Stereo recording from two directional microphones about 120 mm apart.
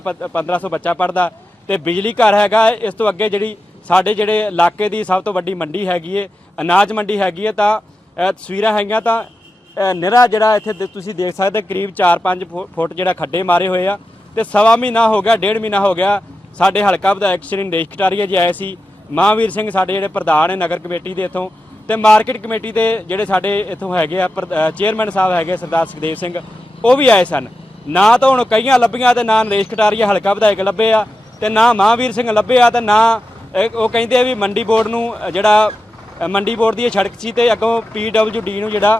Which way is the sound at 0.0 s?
15° left (ahead or behind).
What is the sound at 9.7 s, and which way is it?
Speech, 25° left (ahead or behind).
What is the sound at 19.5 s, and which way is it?
Speech, 15° left (ahead or behind).